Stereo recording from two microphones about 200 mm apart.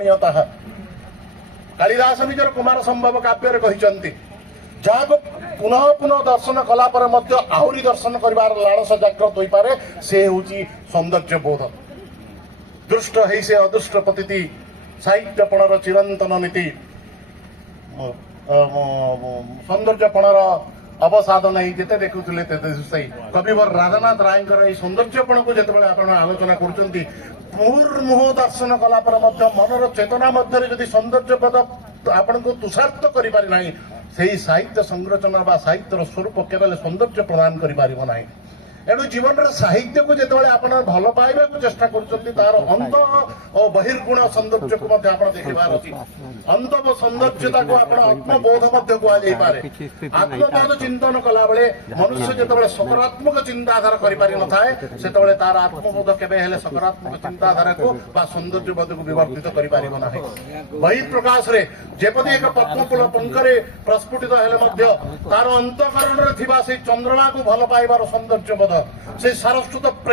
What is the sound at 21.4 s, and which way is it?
A man's voice, 35° left (ahead or behind).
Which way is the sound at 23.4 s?
60° left (ahead or behind).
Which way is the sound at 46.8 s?
60° left (ahead or behind).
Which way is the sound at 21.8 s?
55° left (ahead or behind).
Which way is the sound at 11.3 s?
45° right (ahead or behind).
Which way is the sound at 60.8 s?
60° left (ahead or behind).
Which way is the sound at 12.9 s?
60° right (ahead or behind).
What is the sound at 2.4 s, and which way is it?
A man's voice, 60° right (ahead or behind).